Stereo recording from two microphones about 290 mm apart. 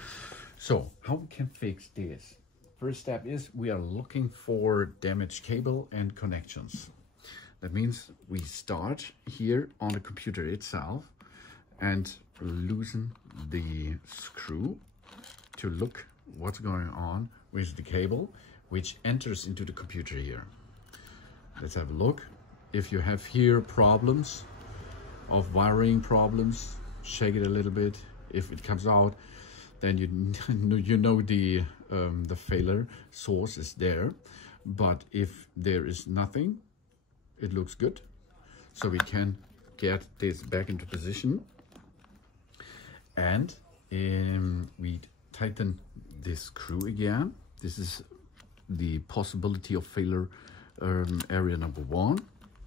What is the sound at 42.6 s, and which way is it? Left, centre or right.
Speech, centre.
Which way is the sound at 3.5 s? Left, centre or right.
Left.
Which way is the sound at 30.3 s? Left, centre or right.
Left.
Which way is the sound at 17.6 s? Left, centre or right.
Left.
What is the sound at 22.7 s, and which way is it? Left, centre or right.
Speech, centre.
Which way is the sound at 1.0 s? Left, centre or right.
Left.